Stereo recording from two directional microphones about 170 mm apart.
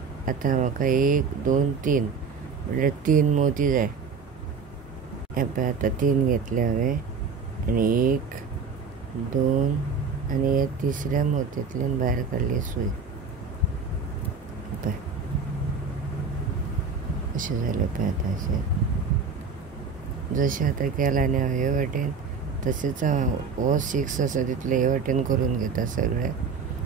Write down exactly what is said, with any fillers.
आता म्हाका एक दोन तीन म्हणजे तीन मोती जाय. हे पळय आता तीन घेतले हांवें आनी एक दोन आनी हे तिसऱ्या मोतयेंतल्यान भायर काडली सूय. पळय अशें जालें पळय. आतां अशें जशें आतां केलां न्ही हांव हे वाटेन तशेंच हांव हो सिक्स आसा तितले हे वाटेन करून घेता सगळे.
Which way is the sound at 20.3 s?
50° right (ahead or behind).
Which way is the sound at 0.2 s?
55° right (ahead or behind).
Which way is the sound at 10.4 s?
55° right (ahead or behind).